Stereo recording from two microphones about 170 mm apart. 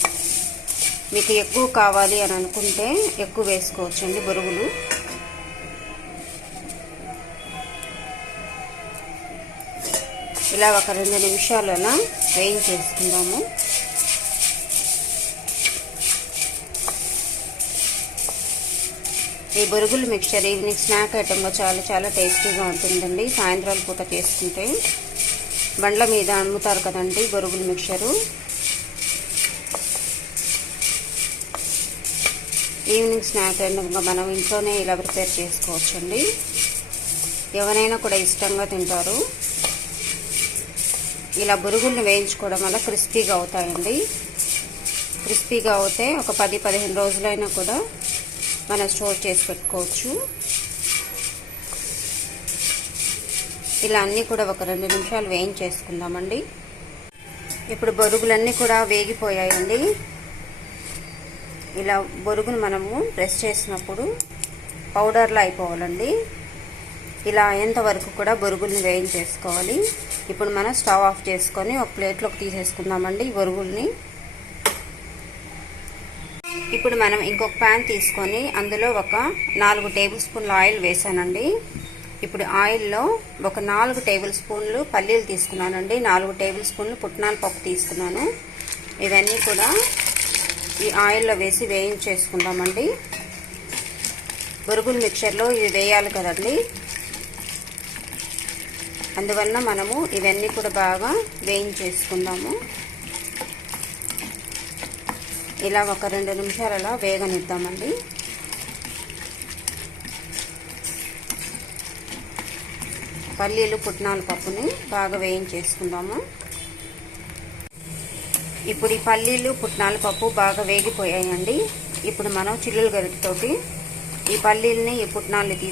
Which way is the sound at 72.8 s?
5° left (ahead or behind).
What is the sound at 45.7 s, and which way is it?
A woman's voice, 5° left (ahead or behind).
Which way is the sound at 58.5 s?
10° left (ahead or behind).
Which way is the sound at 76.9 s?
Centre (ahead or behind).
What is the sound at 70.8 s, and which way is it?
A woman's voice, 20° left (ahead or behind).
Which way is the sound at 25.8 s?
5° left (ahead or behind).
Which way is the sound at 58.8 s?
25° left (ahead or behind).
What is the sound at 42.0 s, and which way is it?
A woman's voice, 10° left (ahead or behind).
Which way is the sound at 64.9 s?
5° left (ahead or behind).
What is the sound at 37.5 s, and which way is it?
A woman's voice, 10° left (ahead or behind).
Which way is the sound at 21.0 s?
5° left (ahead or behind).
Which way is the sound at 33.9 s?
10° left (ahead or behind).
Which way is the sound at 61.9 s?
10° left (ahead or behind).